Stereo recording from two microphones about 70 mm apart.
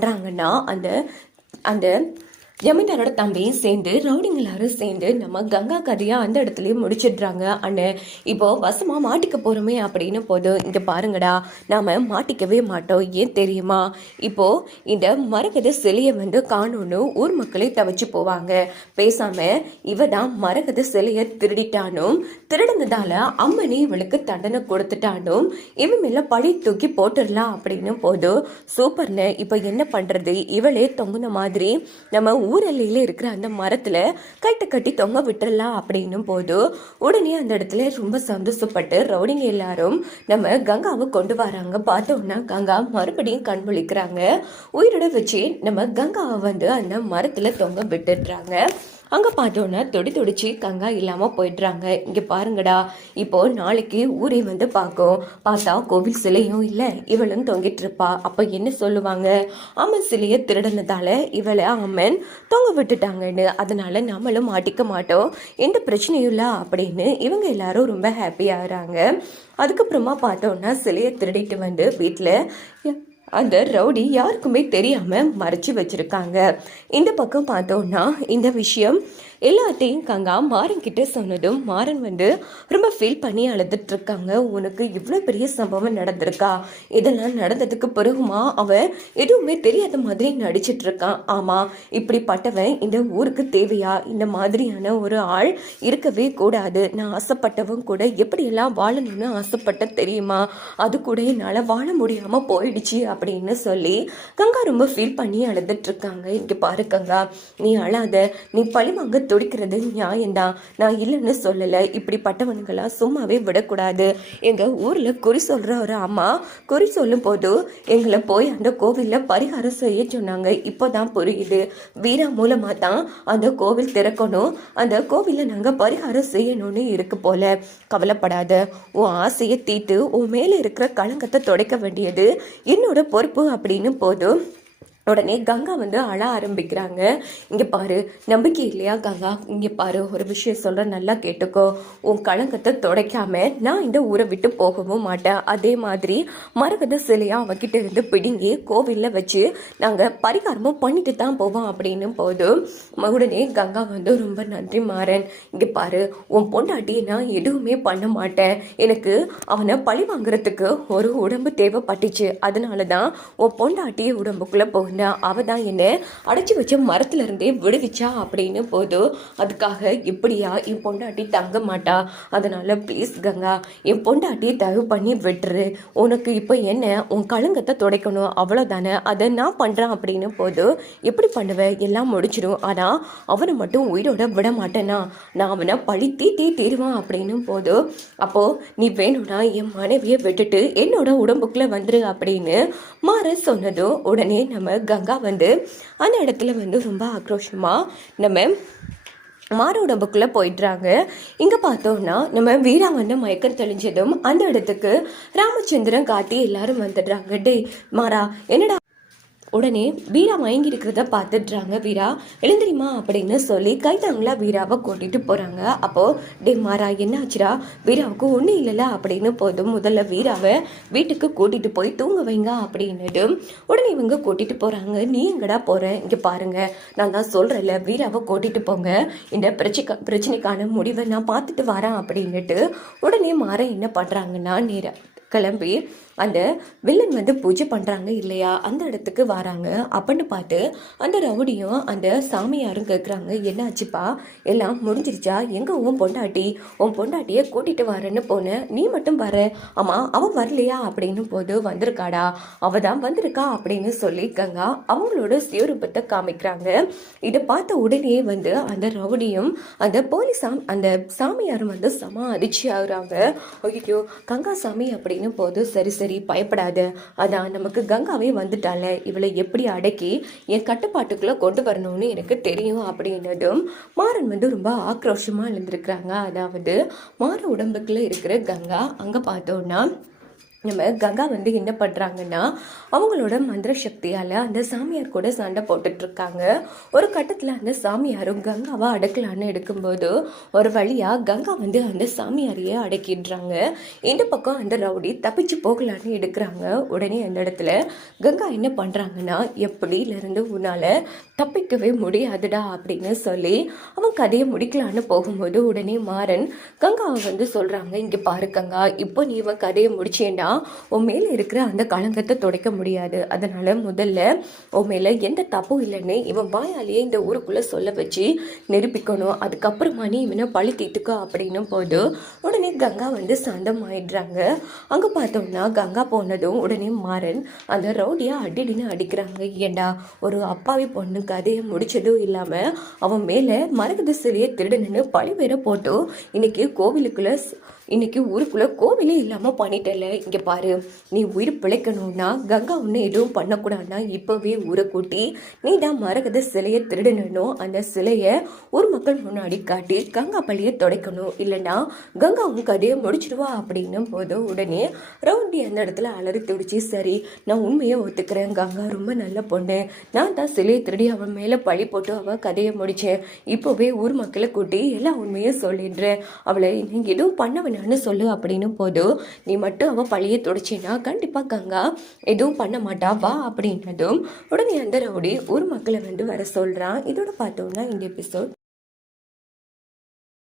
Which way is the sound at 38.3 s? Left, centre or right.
Right.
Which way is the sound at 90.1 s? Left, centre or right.
Right.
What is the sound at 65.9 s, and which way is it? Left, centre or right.
A woman's voice, right.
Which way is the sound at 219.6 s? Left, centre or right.
Right.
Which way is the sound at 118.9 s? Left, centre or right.
Right.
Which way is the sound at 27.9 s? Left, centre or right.
Right.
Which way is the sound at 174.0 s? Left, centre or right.
Right.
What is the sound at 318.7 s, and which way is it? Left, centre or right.
A woman's voice, right.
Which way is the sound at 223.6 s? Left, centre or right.
Right.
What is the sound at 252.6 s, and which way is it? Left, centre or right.
A woman's voice, right.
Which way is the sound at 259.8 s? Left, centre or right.
Right.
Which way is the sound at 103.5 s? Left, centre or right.
Right.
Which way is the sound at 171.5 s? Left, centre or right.
Right.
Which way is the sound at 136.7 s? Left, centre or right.
Right.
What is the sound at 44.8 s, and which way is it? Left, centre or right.
A woman's voice, right.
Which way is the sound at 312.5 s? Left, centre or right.
Right.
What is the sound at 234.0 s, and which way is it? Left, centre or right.
A woman's voice, right.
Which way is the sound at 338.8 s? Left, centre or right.
Right.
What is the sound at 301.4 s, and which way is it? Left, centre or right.
A woman's voice, right.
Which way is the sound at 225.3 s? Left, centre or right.
Right.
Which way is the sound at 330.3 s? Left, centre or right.
Right.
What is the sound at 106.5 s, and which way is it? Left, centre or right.
A woman's voice, right.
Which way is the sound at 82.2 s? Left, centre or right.
Right.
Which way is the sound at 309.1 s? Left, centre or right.
Centre.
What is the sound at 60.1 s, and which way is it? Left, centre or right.
Speech, right.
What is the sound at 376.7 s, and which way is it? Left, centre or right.
Speech, right.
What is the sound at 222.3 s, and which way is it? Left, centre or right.
A woman's voice, right.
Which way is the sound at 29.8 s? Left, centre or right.
Right.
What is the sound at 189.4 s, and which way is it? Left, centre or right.
Speech, right.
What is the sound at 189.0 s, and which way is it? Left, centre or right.
A woman's voice, right.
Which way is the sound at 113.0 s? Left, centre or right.
Right.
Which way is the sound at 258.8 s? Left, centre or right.
Right.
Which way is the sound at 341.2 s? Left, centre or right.
Right.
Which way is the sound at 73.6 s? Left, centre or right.
Right.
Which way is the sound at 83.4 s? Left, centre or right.
Right.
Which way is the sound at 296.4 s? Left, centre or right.
Right.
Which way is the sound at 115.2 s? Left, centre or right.
Right.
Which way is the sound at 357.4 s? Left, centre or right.
Right.